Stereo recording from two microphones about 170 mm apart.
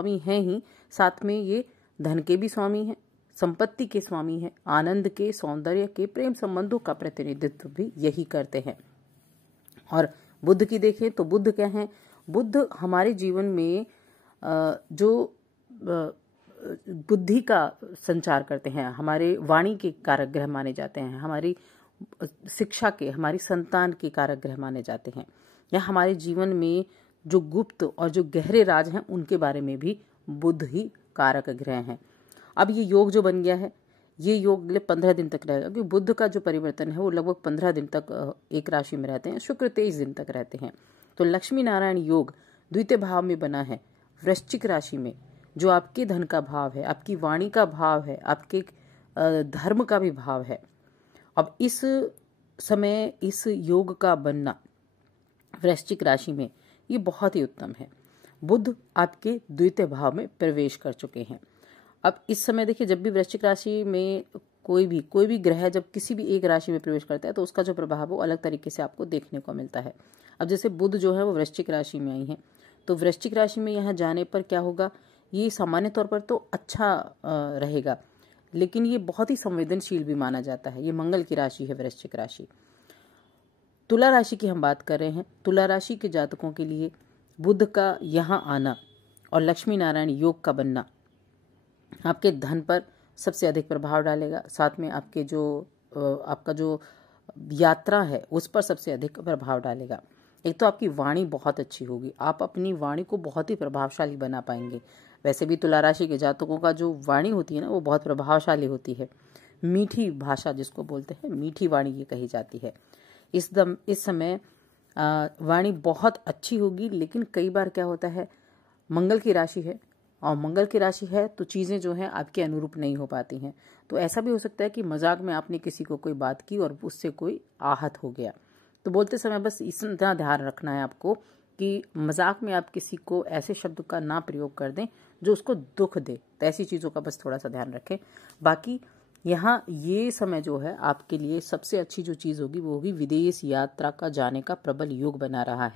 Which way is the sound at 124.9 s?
15° left (ahead or behind).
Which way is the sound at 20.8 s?
10° left (ahead or behind).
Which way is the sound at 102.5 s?
Centre (ahead or behind).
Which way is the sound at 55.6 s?
30° left (ahead or behind).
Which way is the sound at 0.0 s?
25° left (ahead or behind).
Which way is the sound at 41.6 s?
25° left (ahead or behind).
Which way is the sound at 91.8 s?
20° left (ahead or behind).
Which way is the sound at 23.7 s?
20° left (ahead or behind).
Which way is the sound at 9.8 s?
20° left (ahead or behind).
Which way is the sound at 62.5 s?
30° left (ahead or behind).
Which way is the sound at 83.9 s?
25° left (ahead or behind).